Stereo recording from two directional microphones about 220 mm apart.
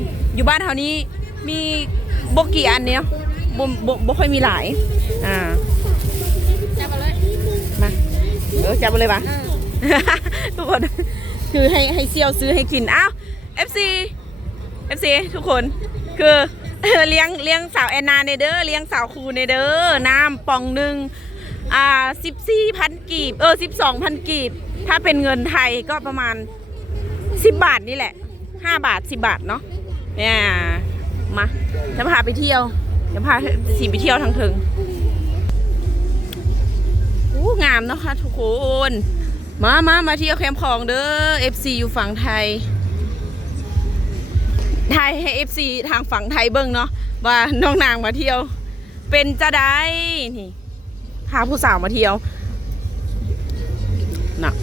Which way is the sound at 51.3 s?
15° right (ahead or behind).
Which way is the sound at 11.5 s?
20° right (ahead or behind).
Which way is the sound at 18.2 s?
5° right (ahead or behind).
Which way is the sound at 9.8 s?
Centre (ahead or behind).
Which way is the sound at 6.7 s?
50° right (ahead or behind).